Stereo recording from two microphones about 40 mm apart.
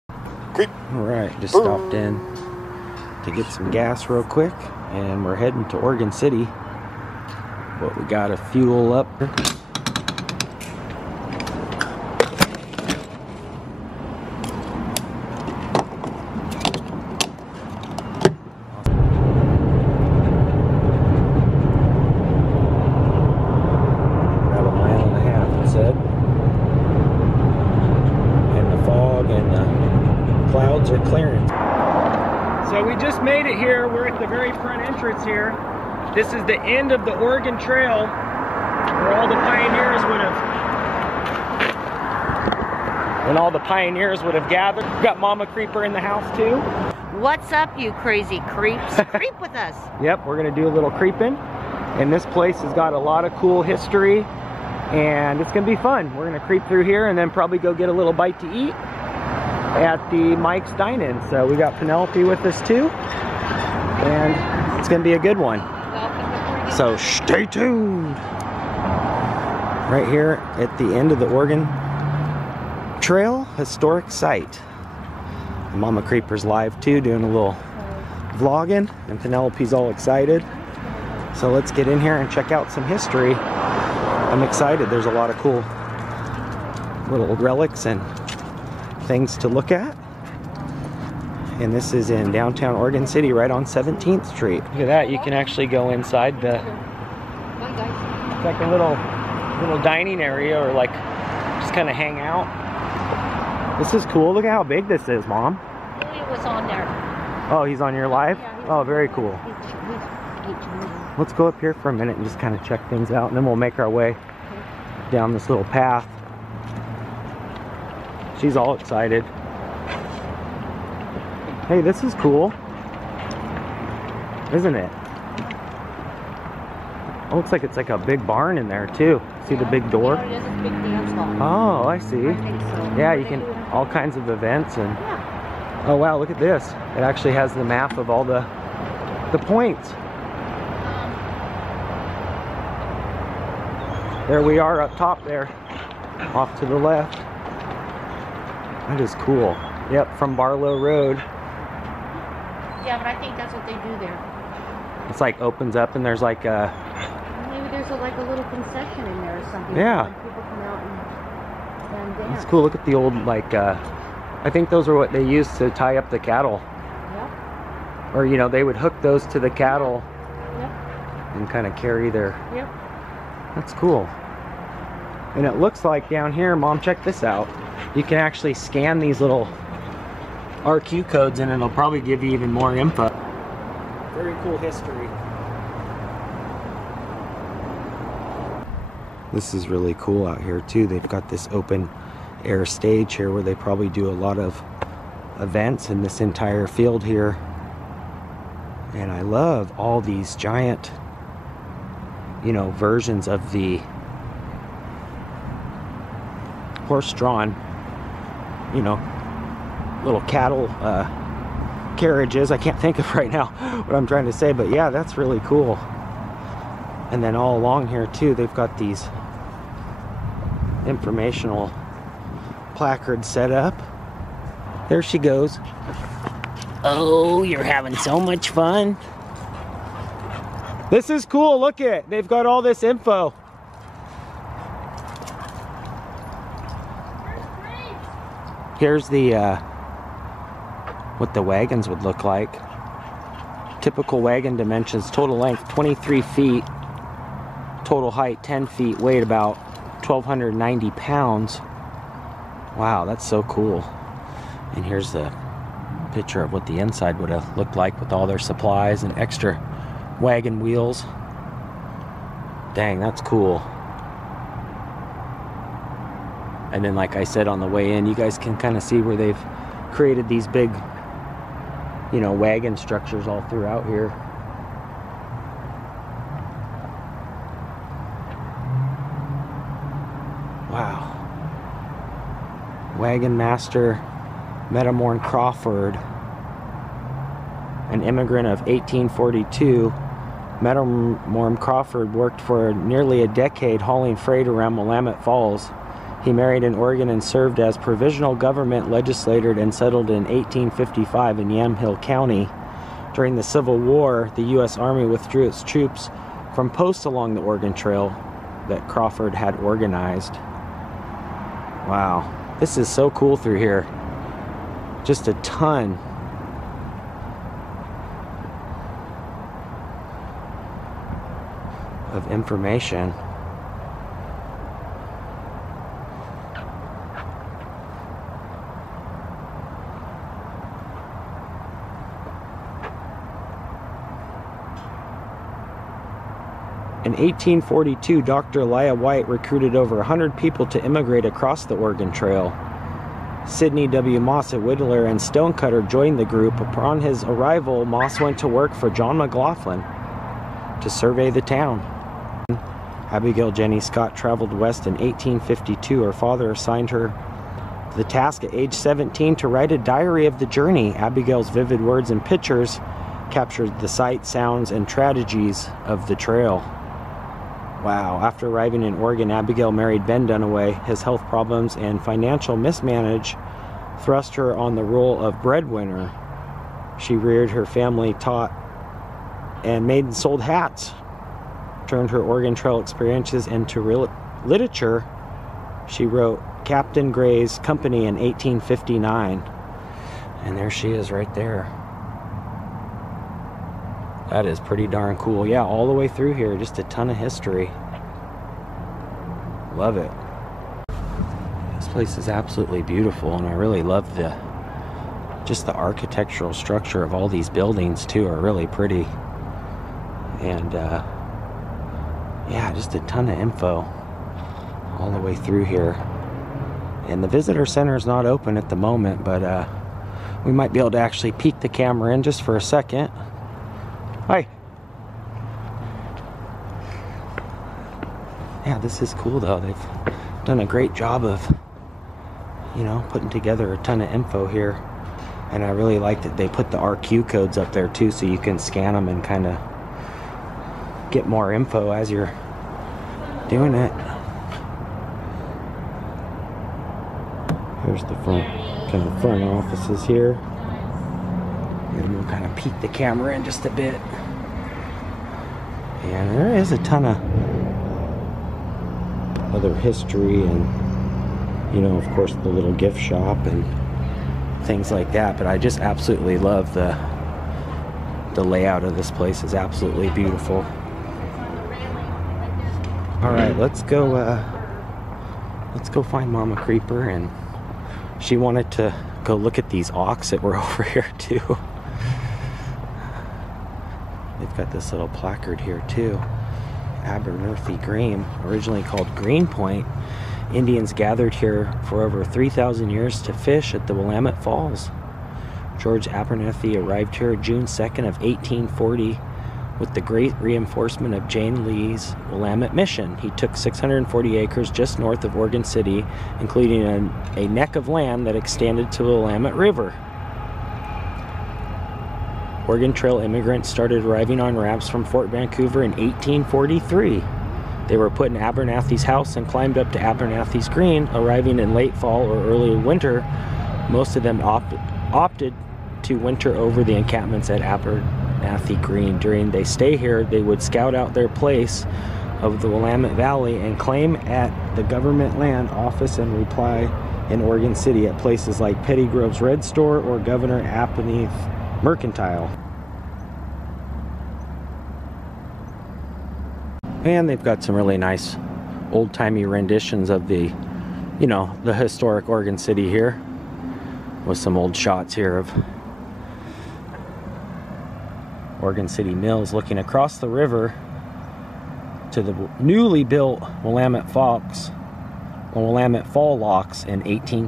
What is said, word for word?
Alright, just stopped in to get some gas real quick, and we're heading to Oregon City. But we got to fuel up. Are clearing. So we just made it here. We're at the very front entrance here. This is the end of the Oregon Trail, where all the pioneers would have when all the pioneers would have gathered. We've got Mama Creeper in the house too. What's up, you crazy creeps? Creep with us. Yep, we're gonna do a little creeping, and this place has got a lot of cool history, and it's gonna be fun. We're gonna creep through here and then probably go get a little bite to eat at the Mike's Dine-In. So we got Penelope with us too, and it's gonna be a good one. So stay tuned. Right here at the end of the Oregon Trail historic site. Mama Creeper's live too, doing a little vlogging, and Penelope's all excited. So let's get in here and check out some history. I'm excited. There's a lot of cool little relics and things to look at, and this is in downtown Oregon City, right on seventeenth street. Look at that, you can actually go inside the, it's like a little little dining area, or like just kind of hang out. This is cool. Look at how big this is, Mom. He was on there. Oh, he's on your live? Yeah, oh, very cool. He's, he's Let's go up here for a minute and just kind of check things out, and then we'll make our way down this little path. She's all excited. Hey, this is cool, isn't it? It looks like it's like a big barn in there too. See the big door? Yeah, it is a big dance hall. Oh, I see. I think so. Yeah, you can, all kinds of events and. Yeah. Oh wow, look at this. It actually has the map of all the the points. There we are up top there, off to the left. That is cool. Yep, from Barlow Road. Yeah, but I think that's what they do there. It's like opens up and there's like a... Maybe there's a, like a little concession in there or something. Yeah. People come out and, and dance. It's cool. Look at the old, like, uh, I think those are what they used to tie up the cattle. Yep. Or, you know, they would hook those to the cattle. Yep. And kind of carry their... Yep. That's cool. And it looks like down here, Mom, check this out. You can actually scan these little R Q codes and it'll probably give you even more info. Very cool history. This is really cool out here too. They've got this open air stage here where they probably do a lot of events in this entire field here. And I love all these giant, you know, versions of the horse-drawn, you know, little cattle uh, carriages. I can't think of right now what I'm trying to say, but yeah, that's really cool. And then all along here too, they've got these informational placards set up. There she goes. Oh, you're having so much fun. This is cool. Look at, they've got all this info. Here's the uh, what the wagons would look like. Typical wagon dimensions: total length twenty-three feet, total height ten feet, weight about twelve ninety pounds. Wow, that's so cool. And here's the picture of what the inside would have looked like with all their supplies and extra wagon wheels. Dang, that's cool. And then, like I said, on the way in, you guys can kind of see where they've created these big, you know, wagon structures all throughout here. Wow. Wagon Master Metamorn Crawford, an immigrant of eighteen forty-two. Metamorn Crawford worked for nearly a decade hauling freight around Willamette Falls. He married in Oregon and served as provisional government legislator and settled in eighteen fifty-five in Yamhill County. During the Civil War, the U S Army withdrew its troops from posts along the Oregon Trail that Crawford had organized. Wow, this is so cool through here. Just a ton. Of information. In eighteen forty-two, Doctor Elijah White recruited over one hundred people to immigrate across the Oregon Trail. Sidney W. Moss, a whittler and stonecutter, joined the group. Upon his arrival, Moss went to work for John McLaughlin to survey the town. Abigail Jenny Scott traveled west in eighteen fifty-two. Her father assigned her the task at age seventeen to write a diary of the journey. Abigail's vivid words and pictures captured the sights, sounds, and tragedies of the trail. Wow. After arriving in Oregon, Abigail married Ben Dunaway. His health problems and financial mismanagement thrust her on the role of breadwinner. She reared her family, taught, and made and sold hats. Turned her Oregon Trail experiences into real literature. She wrote Captain Gray's Company in eighteen fifty-nine. And there she is right there. That is pretty darn cool. Yeah, all the way through here, just a ton of history. Love it. This place is absolutely beautiful, and I really love the just the architectural structure of all these buildings too are really pretty. And uh, yeah, just a ton of info all the way through here. And the visitor center is not open at the moment, but uh, we might be able to actually peek the camera in just for a second. Hi. Yeah, this is cool though. They've done a great job of, you know, putting together a ton of info here. And I really like that they put the R Q codes up there too, so you can scan them and kind of get more info as you're doing it. Here's the front, kind of front offices here. And we'll kind of peek the camera in just a bit. And there is a ton of other history and, you know, of course, the little gift shop and things like that. But I just absolutely love the the layout of this place. Is absolutely beautiful. All right, let's go. Uh, let's go find Mama Creeper, and she wanted to go look at these auks that were over here too. They've got this little placard here too. Abernethy Green, originally called Greenpoint. Indians gathered here for over three thousand years to fish at the Willamette Falls. George Abernethy arrived here June second of eighteen forty with the great reinforcement of Jane Lee's Willamette Mission. He took six hundred forty acres just north of Oregon City, including a, a neck of land that extended to the Willamette River. Oregon Trail immigrants started arriving on rafts from Fort Vancouver in eighteen forty-three. They were put in Abernethy's house and climbed up to Abernethy's Green, arriving in late fall or early winter. Most of them op opted to winter over the encampments at Abernethy Green. During their stay here, they would scout out their place of the Willamette Valley and claim at the government land office and reply in Oregon City at places like Pettygrove's Red Store or Governor Apponeeth Mercantile. And they've got some really nice old-timey renditions of the, you know, the historic Oregon City here, with some old shots here of Oregon City Mills looking across the river to the newly built Willamette Falls, Willamette Fall Locks in eighteen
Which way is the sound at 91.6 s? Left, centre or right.
Centre.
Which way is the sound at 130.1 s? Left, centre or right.
Left.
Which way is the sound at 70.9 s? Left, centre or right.
Centre.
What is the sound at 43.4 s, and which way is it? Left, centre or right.
Speech, centre.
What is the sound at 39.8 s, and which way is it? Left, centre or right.
Speech, centre.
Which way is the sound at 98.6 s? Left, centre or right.
Left.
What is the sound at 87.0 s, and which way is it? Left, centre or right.
Speech, centre.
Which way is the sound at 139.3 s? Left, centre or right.
Centre.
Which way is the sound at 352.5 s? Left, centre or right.
Centre.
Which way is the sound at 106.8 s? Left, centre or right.
Centre.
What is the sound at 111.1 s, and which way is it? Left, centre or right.
Speech, centre.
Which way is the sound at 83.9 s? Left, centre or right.
Centre.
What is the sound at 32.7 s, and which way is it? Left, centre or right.
Speech, centre.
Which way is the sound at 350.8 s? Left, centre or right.
Centre.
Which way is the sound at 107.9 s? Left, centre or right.
Centre.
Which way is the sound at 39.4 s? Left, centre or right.
Centre.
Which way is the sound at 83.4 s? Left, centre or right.
Right.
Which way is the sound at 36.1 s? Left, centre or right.
Centre.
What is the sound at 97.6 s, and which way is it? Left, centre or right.
Vehicle, left.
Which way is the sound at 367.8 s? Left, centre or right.
Centre.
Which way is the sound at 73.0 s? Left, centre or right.
Centre.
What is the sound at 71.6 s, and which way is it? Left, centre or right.
Vehicle, centre.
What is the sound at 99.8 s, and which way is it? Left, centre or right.
Speech, centre.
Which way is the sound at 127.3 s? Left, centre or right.
Centre.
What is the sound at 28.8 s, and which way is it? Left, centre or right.
Vehicle, centre.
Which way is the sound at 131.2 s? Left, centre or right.
Centre.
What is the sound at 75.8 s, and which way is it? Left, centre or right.
Speech, centre.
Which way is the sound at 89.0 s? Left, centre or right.
Centre.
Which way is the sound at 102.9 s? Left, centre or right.
Centre.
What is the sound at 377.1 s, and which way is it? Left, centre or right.
Speech, centre.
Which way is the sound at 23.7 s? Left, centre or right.
Centre.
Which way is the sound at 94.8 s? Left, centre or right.
Centre.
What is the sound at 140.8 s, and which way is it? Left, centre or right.
Vehicle, centre.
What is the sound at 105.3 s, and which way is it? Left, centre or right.
Speech, centre.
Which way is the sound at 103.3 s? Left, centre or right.
Centre.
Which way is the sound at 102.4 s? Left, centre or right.
Centre.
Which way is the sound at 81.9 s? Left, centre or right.
Centre.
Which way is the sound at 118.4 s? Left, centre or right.
Centre.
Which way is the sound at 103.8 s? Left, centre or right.
Left.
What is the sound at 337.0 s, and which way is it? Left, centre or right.
Speech, centre.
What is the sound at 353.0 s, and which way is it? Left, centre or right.
Speech, centre.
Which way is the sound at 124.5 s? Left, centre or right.
Centre.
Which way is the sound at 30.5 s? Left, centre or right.
Centre.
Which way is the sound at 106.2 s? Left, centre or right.
Centre.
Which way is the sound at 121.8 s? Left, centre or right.
Centre.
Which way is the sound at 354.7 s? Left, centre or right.
Centre.